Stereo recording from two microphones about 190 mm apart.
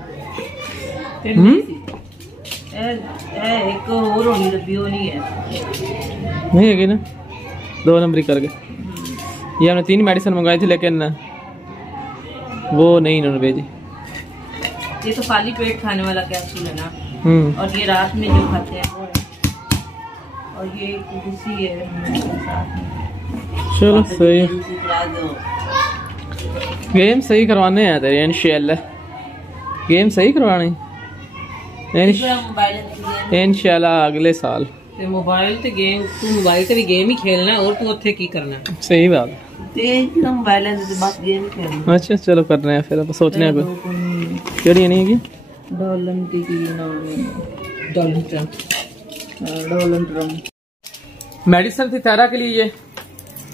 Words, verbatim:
एक और होनी डब्बी नहीं है नहीं है ना दो नंबरी करके ये हमने तीन मेडिसिन मंगवाई थी लेकिन वो नहीं इन्होंने भेजी। ये तो खाली पेट खाने वाला कैप्सूल है ना और ये रात में जो खाते हैं वो है और ये दूसरी है। चलो सही गेम सही करवाने हैं तेरे इंशाल्लाह गेम सही करवाने इंशाल्लाह अगले साल ते मोबाइल ते गेम तू मोबाइल ते भी गेम ही खेलना है और तू उत्थे की करना है। सही बात ते इतना मोबाइल है तो बस गेम ही खेलना। अच्छा चलो कर रहे हैं फिर अब सोचने हैं कोई केड़ी नहीं है कि डॉलन टी की नाम डॉलन ट्रम्प डॉलन ट्रम्प मेडिसिन थी तारा के लिए ये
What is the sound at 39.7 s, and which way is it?
A woman's voice, 15° left (ahead or behind).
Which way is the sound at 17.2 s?
5° left (ahead or behind).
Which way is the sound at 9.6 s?
5° left (ahead or behind).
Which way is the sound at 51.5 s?
10° left (ahead or behind).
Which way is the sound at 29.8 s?
15° left (ahead or behind).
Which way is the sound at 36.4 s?
50° left (ahead or behind).